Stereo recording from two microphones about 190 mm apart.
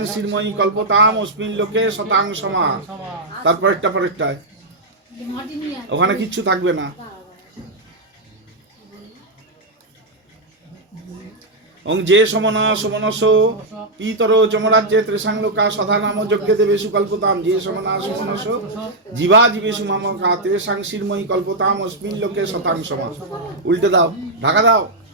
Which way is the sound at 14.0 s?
80° right.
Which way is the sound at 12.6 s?
80° right.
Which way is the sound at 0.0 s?
75° right (ahead or behind).